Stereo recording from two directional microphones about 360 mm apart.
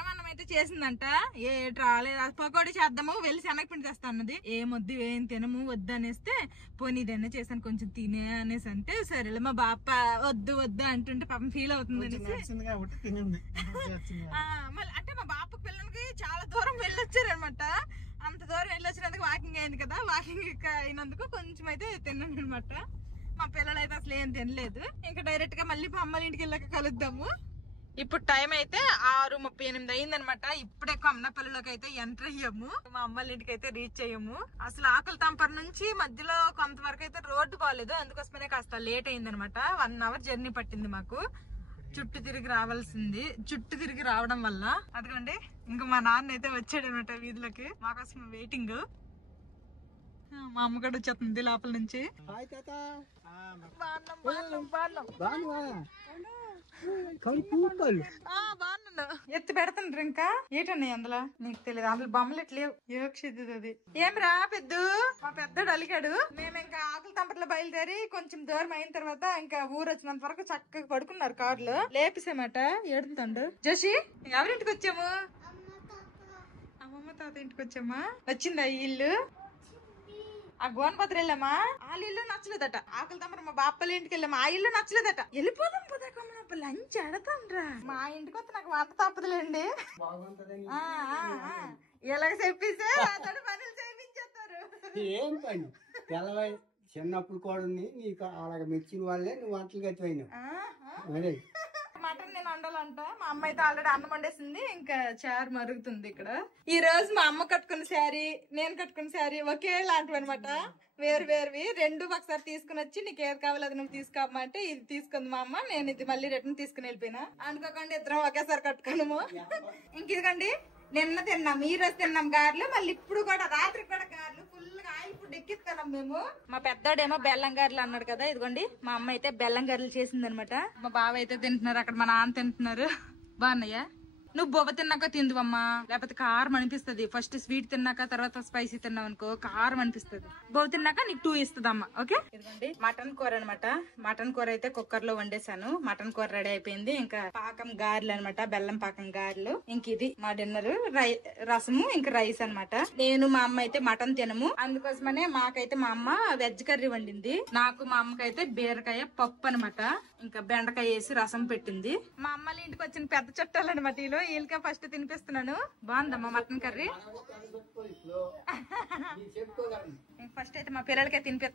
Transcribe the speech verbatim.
అన్నం అయితే చేసిందంట. ఏ రాలేదు పకోడీ చేద్దాము వెళ్ళి శనగపిండి తెస్తా అన్నది. ఏమొద్దు ఏం తినము వద్దు అనేస్తే పోనీ ఇదన్నా చేశాను కొంచెం తినే అనేసి అంటే సరేలే మా బాప వద్దు వద్దు అంటుంటే పాపం ఫీల్ అవుతుంది అనేసి మళ్ళీ అంటే మా బాప పిల్లలకి చాలా దూరం వెళ్ళొచ్చారనమాట. అంత దూరం వెళ్ళొచ్చినందుకు వాకింగ్ అయింది కదా, వాకింగ్ అయినందుకు కొంచెం అయితే తిన్నాను అనమాట. మా పిల్లలు అయితే అసలు ఏం తినలేదు. ఇంకా డైరెక్ట్ గా మళ్ళీ అమ్మల ఇంటికి వెళ్ళాక కలుద్దాము. ఇప్పుడు టైం అయితే ఆరు ముప్పై ఎనిమిది అయింది అనమాట. ఇప్పుడే కొమ్మనపల్లిలోకి అయితే ఎంటర్ అయ్యాము. మా అమ్మల ఇంటికి అయితే రీచ్ అయ్యాము. అసలు ఆకుల తంపర్ నుంచి మధ్యలో కొంతవరకు అయితే రోడ్డు బాగాలేదు, అందుకోసమనే కాస్త లేట్ అయింది అనమాట. వన్ అవర్ జర్నీ పట్టింది మాకు. చుట్టూ తిరిగి రావాల్సింది, చుట్టూ తిరిగి రావడం వల్ల. అదిగోండి ఇంకా మా నాన్న అయితే వచ్చాడు అనమాట వీధిలోకి, మాకోసం వెయిటింగ్. మా అమ్మ కూడా వచ్చేస్తుంది లోపల నుంచి. బాగున్నా ఎత్తి పెడతాను ఇంకా. ఏటన్నాయి అందులో నీకు తెలియదు, అందులో బొమ్మలు ఎట్లేవు. యోక్షిద్ది అది ఏం రా పెద్ద మా పెద్దోడు అలిగాడు. మేము ఇంకా ఆకుల తంపట్లో బయలుదేరి కొంచెం దూరం అయిన తర్వాత ఇంకా ఊరు వచ్చినంత వరకు చక్కగా పడుకున్నారు కారులో. లేపిసేమాట ఏడుతుండు. జోషి ఎవరింటికి వచ్చాము? అమ్మమ్మ తాత ఇంటికి వచ్చామా. వచ్చిందా ఈ ఇల్లు? ఆ గోనపత్ర వెళ్ళామా, ఆ ఇల్లు నచ్చలేదట. ఆకుల తంపర మా బాపల్లి ఇంటికి వెళ్ళామా, ఆ ఇల్లు నచ్చలేదట. వెళ్ళిపోదాం పోదాక లంచ్ ఆడతాండ్రా. మా ఇంటికి వస్తే నాకు వంట తప్పదులేండి. ఎలాగ చెప్పేసే అతడు పనులు చేయించేస్తారు. ఏం పని తెలవై చిన్నప్పుడు కూడా నీకు అలాగ మెచ్చిన వాళ్ళే నువ్వు వంటలు గట్టిపోయినావు. మటన్ నేను వండాలంట. మా అమ్మ అయితే ఆల్రెడీ అన్నం వండేసింది, ఇంకా చారు మరుగుతుంది ఇక్కడ. ఈ రోజు మా అమ్మ కట్టుకున్న శారీ నేను కట్టుకున్న శారీ ఒకే లాంటివి అనమాట. వేరు వేరువి రెండు ఒకసారి తీసుకుని వచ్చి నీకు ఏది కావాలి అది నువ్వు తీసుకోమ్మా అంటే ఇది తీసుకుంది మా అమ్మ. నేను ఇది మళ్ళీ రిటర్న్ తీసుకుని వెళ్ళిపోయినా. అనుకోకండి ఇద్దరం ఒకేసారి కట్టుకున్నాము. ఇంక ఇదిగండి నిన్న తిన్నాం, ఈ రోజు తిన్నాం గారెలు. మళ్ళీ ఇప్పుడు కూడా రాత్రికి కూడా గారెలు. ఫుల్ గా ఆయిల్ ఫుడ్ ఎక్కిస్తున్నాం మేము. మా పెద్దోడేమో బెల్లం గారెలు అన్నాడు కదా, ఇదిగోండి మా అమ్మ అయితే బెల్లం గారెలు చేసింది అనమాట. మా బావ అయితే తింటున్నారు, అక్కడ మా నాన్న తింటున్నారు. బాగున్నాయా? నువ్వు బొవ్వ తిన్నాక తిందువమ్మా, లేకపోతే కారం అనిపిస్తుంది. ఫస్ట్ స్వీట్ తిన్నాక తర్వాత స్పైసీ తిన్నావు అనుకో కారం అనిపిస్తుంది. బొవ్వ తిన్నాక నీకు టూ ఇస్తుందమ్మా. ఓకే ఇదిగోండి మటన్ కూర అనమాట. మటన్ కూర అయితే కుక్కర్ లో వండేసాను. మటన్ కూర రెడీ అయిపోయింది. ఇంకా పాకం గారెలు అనమాట, బెల్లం పాకం గారెలు. ఇంక ఇది మా డిన్నర్. రసము ఇంకా రైస్ అనమాట. నేను మా అమ్మ అయితే మటన్ తినము, అందుకోసమనే మాకైతే మా అమ్మ వెజ్ కర్రీ వండింది. నాకు మా అమ్మకైతే బీరకాయ పప్పు అనమాట, ఇంకా బెండకాయ వేసి రసం పెట్టింది. మా అమ్మల ఇంటికి వచ్చిన పెద్ద చుట్టాలు అనమాట. వీళ్ళు వీళ్ళకే ఫస్ట్ తినిపిస్తున్నాను. బాగుందమ్మా మటన్ కర్రీ. ఫస్ట్ అయితే మా పిల్లలకే తినిపి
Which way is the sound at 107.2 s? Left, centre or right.
Centre.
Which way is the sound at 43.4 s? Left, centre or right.
Centre.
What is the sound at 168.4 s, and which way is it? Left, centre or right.
A woman's voice, centre.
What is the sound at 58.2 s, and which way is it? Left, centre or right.
A woman's voice, centre.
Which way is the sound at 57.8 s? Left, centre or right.
Centre.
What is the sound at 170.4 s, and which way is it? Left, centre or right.
A woman's voice, centre.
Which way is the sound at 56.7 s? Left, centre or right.
Centre.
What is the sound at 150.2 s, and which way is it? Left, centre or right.
A woman's voice, centre.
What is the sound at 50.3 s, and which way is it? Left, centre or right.
A woman's voice, centre.